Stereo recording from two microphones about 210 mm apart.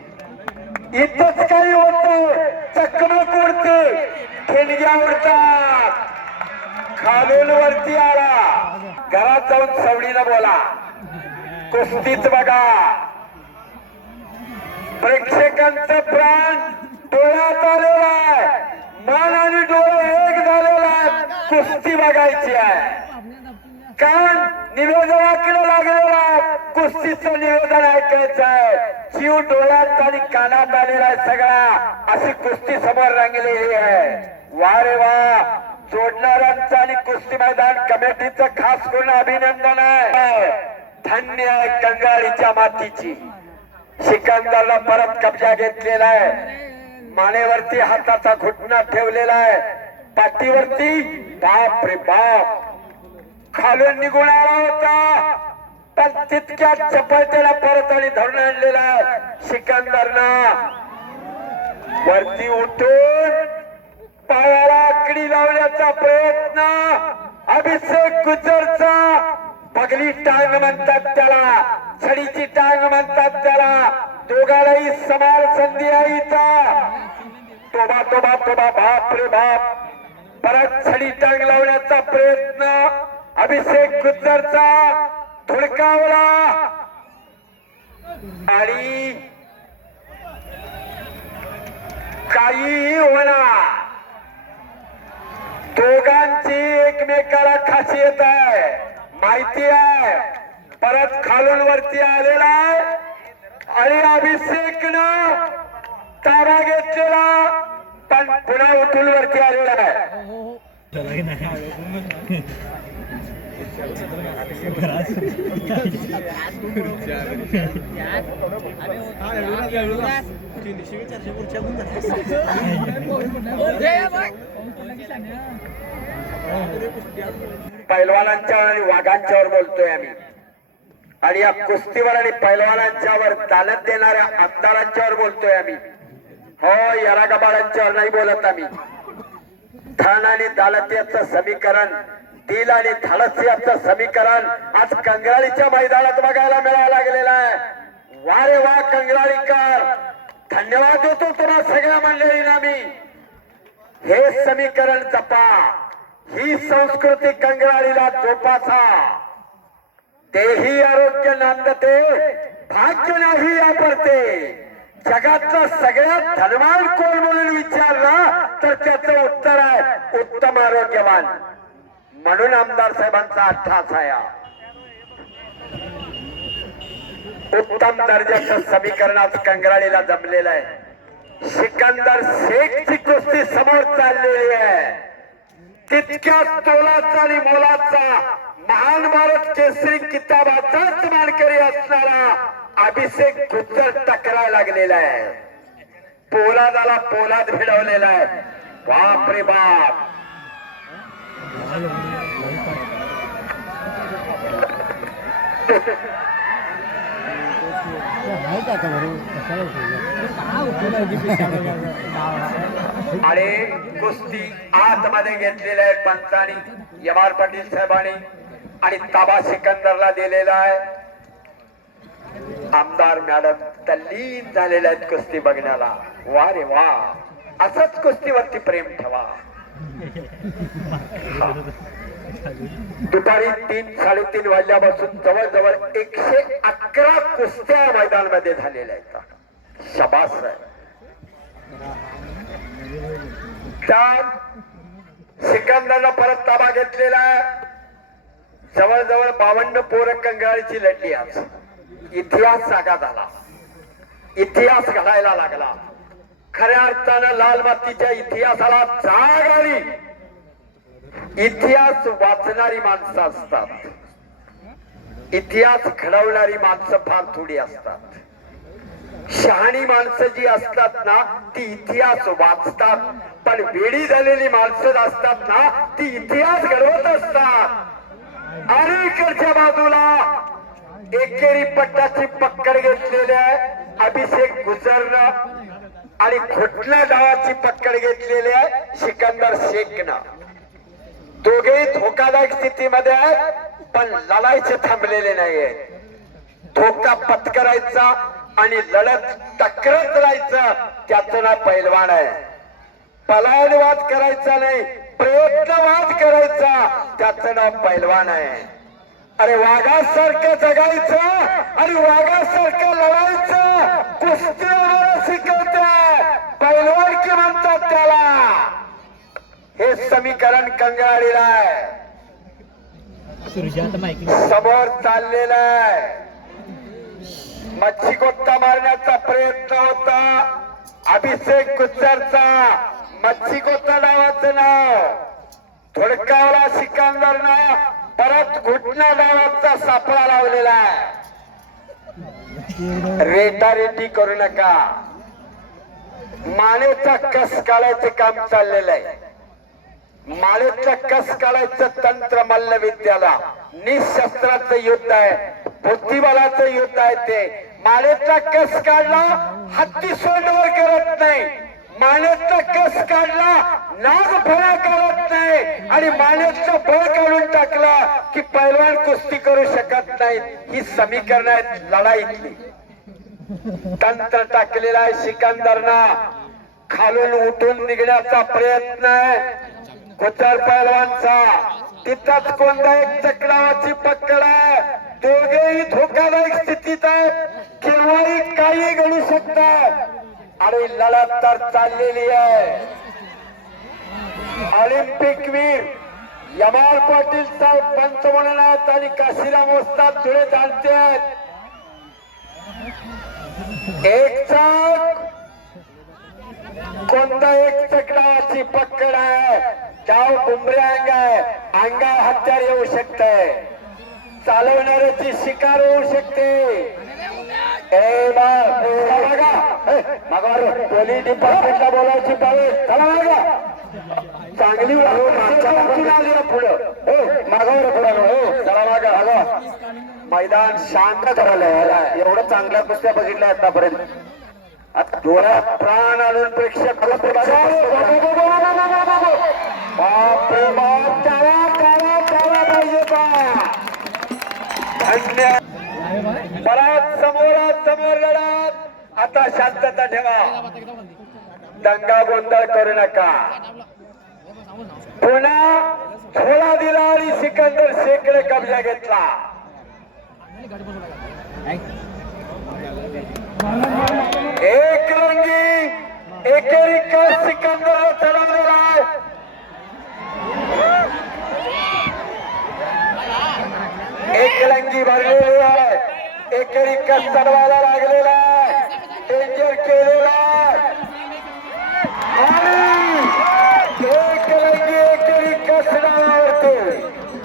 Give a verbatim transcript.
इथंच काही होत चकमक उडते, ठेणग्या उडतात, खालून वरती आला. घरात जाऊन सवडीनं बोला, कुस्तीच बघा. प्रेक्षकांचं प्राण डोळ्यात आलेला आहे, मन आणि डोळे एक झालेला आहे. कुस्ती बघायची आहे, कान निवेदनाकडे लागलेला, कुस्तीचं निवेदन ऐकायचं आहे. जीव डोळ्यात आणि कानात आलेला आहे सगळा. अशी कुस्ती समोर रंगलेली आहे. वा रे वा, जोडणाऱ्यांचं आणि कुस्ती मैदान कमिटीचं खास करून अभिनंदन आहे. धन्य आहे कंगाळीच्या मातीची. सिकंदरला परत कब्जा घेतलेला आहे. मानेवरती हाताचा घुटणा ठेवलेला आहे, पाठीवरती. बाप रे बाप, खालून निघून आला होता, पण तितक्या चपळतेला परत आणि धरून आणलेला आहे सिकंदरना. वरती उठून पायाला आकडी लावण्याचा प्रयत्न. अभिषेक गुजरचा पगली टांग म्हणतात त्याला, छडीची टांग म्हणतात त्याला. दोघांनाही समान संधी आहे. तोबा तोबा तोबा, बाप रे बाप. परत छडी टांग लावण्याचा प्रयत्न अभिषेक गुजरचा. धुडकावला आणि काही होणार. दोघांची एकमेकाला खासियत आहे, माहिती आहे. परत खालून वरती आलेला आहे आणि अभिषेकनं ताबा घेतलेला, पण पुन्हा उठून वरती आलेला आहे. पैलवानांच्या आणि वाघांच्यावर बोलतोय आम्ही, आणि या कुस्तीवर आणि पैलवानांच्यावर दालत देणाऱ्या आमदारांच्यावर बोलतोय आम्ही. हो, यरागबाळांच्यावर नाही बोलत आम्ही. धान आणि दालत याचं समीकरण, दिल आणि धाडस याचं समीकरण आज कंगराळीच्या मैदानात बघायला मिळायला लागलेलं आहे. वा रे वा कंगराळीकर, धन्यवाद देतो तुम्हा सगळ्या मंडळींना मी. हे समीकरण जपा, ही संस्कृती कंगराळीला जोपासा. तेही आरोग्य नांदते, भाग्य नाही वापरते. जगातलं सगळ्यात धनवान कोण म्हणून विचारला तर त्याचं उत्तर आहे उत्तम आरोग्यवान. म्हणून आमदार साहेबांचा अट्ठास आहे. उत्तम दर्जाचं समीकरण आज कंगराळीला जमलेलं आहे. सिकंदर शेखची कुस्ती समोर चाललेली आहे. तितक्या तोलाचा आणि मोलाचा महान भारत केसरी किताबाचाच मानकरी असणारा अभिषेक गुजर टकरायला लागलेला आहे. पोलादाला पोलाद भिडवलेला आहे. बाप रे बाप. आणि कुस्ती आतमध्ये घेतलेल्या आहे पंचानी, यमार पाटील साहेबांनी, आणि ताबा सिकंदरला दिलेला आहे. आमदार मॅडम तल्लीन झालेल्या आहेत कुस्ती बघण्याला. वा रे वा, असंच कुस्तीवरती प्रेम ठेवा. दुपारी तीन साडेतीन वाजल्यापासून जवळजवळ एकशे अकरा कुस्त्या मैदानामध्ये झालेल्या आहेत. शाबास आहे. सिकंदरला परत ताबा घेतलेला आहे. जवळजवळ बावन्न पोरं कंगाळची लढली. आज इतिहास जागा झाला, इतिहास घडायला लागला. खऱ्या अर्थानं लाल मातीच्या इतिहासाला जाग आली. इतिहास वाचणारी माणसं असतात, इतिहास घडवणारी माणसं फार थोडी असतात. शहाणी माणसं जी असतात ना ती इतिहास वाचतात, पण वेडी झालेली माणसं असतात ना ती इतिहास घडवत असतात. आणि इकडच्या बाजूला एकेरी पट्टाची पकड घेतलेल्या अभिषेक गुजरनं आणि खोटल्या गावाची पकड घेतलेली आहे सिकंदर शेखनं. दोघेही धोकादायक स्थितीमध्ये आहेत, पण लढायचे थांबलेले नाहीये. धोका पत्करायचा आणि लढत टकरत राहायचं त्याचं ना पैलवान आहे. पलायनवाद करायचा नाही, प्रयत्नवाद करायचा त्याचं नाव पैलवान आहे. अरे वाघासारखं जगायचं आणि वाघासारखं लढायचं कुस्तीवर शिकवतंय, पैलवानकी म्हणतात त्याला. हे समीकरण कंगाळीला आहे. समोर चाललेला आहे. मच्छी गोट्टा मारण्याचा प्रयत्न होता अभिषेक गुज्जरचा. मच्छी गोट्टा नावाचं नाव थोडकावला सिकंदरनं, परत घुटण्या नावाचा सापळा लावलेला आहे. रेटारेटी करू नका, मानेचा कस काढायचं काम चाललेलं आहे. मानेचा कस काढायचं तंत्र मल्ल विद्याला निशस्त्राचं युद्ध आहे, बुद्धिबलाचं युद्ध आहे. ते मानेचा कस काढला हत्ती सोंडवर करत नाही, मानेचा कस काढला नाग फळा करत नाही, आणि मानेचं बळ काढून टाकला की पैलवान कुस्ती करू शकत नाही. ही समीकरण आहेत लढाईतली. तंत्र टाकलेला आहे सिकंदरना. खालून उठून निघण्याचा प्रयत्न आहे गुजर पैलवानचा. तिथंच कोणता एक चक्रावाची पकड आहे. दोघेही धोकादायक स्थितीत आहेत, केव्हाही काही घडू शकतात. आणि लढत तर चाललेली आहे. ऑलिम्पिक वीर यमाल पाटील साहेब पंच म्हणून आहेत आणि काशीराम ओस्ताद धुळे जाणते आहेत. एक चक कोणता एक चकडाची पकड आहे. डाव बुमरे अंग आहे, अंगावर हत्यार येऊ शकते, चालवणाऱ्याची शिकार होऊ शकते. ए बघा पोलीस डिपार्टमेंटला बोलायची पाहिजे. चला मागा चांगली आली पुढं मागावर पुढं चला मागा. अगं मैदान शांत झालंय. एवढं चांगल्या कुस्त्या बघितल्या आतापर्यंत. आता डोळ्यात प्राण आणून प्रेक्षक बापरे बाप टाळा टाळा टाळा पाहिजे का. परत समोरात समोर लढत. आता शांतता ठेवा, दंगा गोंधळ करू नका. पुन्हा थोडा दिला आणि सिकंदर शेखने कब्जा घेतला. एक रंगी एकेरी कस सिकंदर चढवलेला आहे. एक रंगी भरलेली आहे, एकेरी कस चढवायला लागलेला आहे, डेंजर केलेला आहे. आणि एक रंगी एकेरी कस डावावरती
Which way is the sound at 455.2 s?
55° left (ahead or behind).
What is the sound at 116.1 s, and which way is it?
A man's voice, 45° left (ahead or behind).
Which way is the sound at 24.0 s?
55° left (ahead or behind).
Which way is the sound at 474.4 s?
45° left (ahead or behind).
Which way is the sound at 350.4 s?
55° left (ahead or behind).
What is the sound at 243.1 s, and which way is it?
Horse, 50° left (ahead or behind).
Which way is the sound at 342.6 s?
35° left (ahead or behind).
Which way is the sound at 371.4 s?
55° left (ahead or behind).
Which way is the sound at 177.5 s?
55° left (ahead or behind).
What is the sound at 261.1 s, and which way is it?
A man's voice, 45° left (ahead or behind).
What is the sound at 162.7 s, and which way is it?
A man's voice, 55° left (ahead or behind).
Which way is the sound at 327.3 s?
50° left (ahead or behind).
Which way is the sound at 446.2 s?
50° left (ahead or behind).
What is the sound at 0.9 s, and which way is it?
A man's voice, 55° left (ahead or behind).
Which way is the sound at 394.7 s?
45° left (ahead or behind).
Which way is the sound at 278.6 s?
45° left (ahead or behind).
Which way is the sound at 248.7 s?
45° left (ahead or behind).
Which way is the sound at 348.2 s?
55° left (ahead or behind).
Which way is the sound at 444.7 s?
55° left (ahead or behind).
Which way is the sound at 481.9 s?
55° left (ahead or behind).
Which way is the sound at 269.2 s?
45° left (ahead or behind).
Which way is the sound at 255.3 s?
45° left (ahead or behind).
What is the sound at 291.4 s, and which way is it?
Speech, 55° left (ahead or behind).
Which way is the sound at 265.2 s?
45° left (ahead or behind).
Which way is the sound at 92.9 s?
55° left (ahead or behind).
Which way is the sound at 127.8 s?
55° left (ahead or behind).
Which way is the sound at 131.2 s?
55° left (ahead or behind).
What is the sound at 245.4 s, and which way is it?
A man's voice, 45° left (ahead or behind).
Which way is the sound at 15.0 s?
55° left (ahead or behind).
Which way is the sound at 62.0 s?
55° left (ahead or behind).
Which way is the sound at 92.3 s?
55° left (ahead or behind).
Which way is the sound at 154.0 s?
50° left (ahead or behind).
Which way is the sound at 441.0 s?
45° left (ahead or behind).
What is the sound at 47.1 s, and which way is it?
A man's voice, 55° left (ahead or behind).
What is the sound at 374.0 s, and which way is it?
A man's voice, 50° left (ahead or behind).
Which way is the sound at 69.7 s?
55° left (ahead or behind).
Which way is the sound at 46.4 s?
55° left (ahead or behind).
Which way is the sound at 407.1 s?
45° left (ahead or behind).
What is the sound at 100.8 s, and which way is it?
A man's voice, 55° left (ahead or behind).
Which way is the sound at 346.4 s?
50° left (ahead or behind).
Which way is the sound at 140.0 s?
55° left (ahead or behind).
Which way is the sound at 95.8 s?
55° left (ahead or behind).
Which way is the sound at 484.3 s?
55° left (ahead or behind).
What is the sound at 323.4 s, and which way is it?
A man's voice, 45° left (ahead or behind).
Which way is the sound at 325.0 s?
55° left (ahead or behind).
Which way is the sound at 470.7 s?
55° left (ahead or behind).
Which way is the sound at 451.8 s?
55° left (ahead or behind).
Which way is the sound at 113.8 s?
50° left (ahead or behind).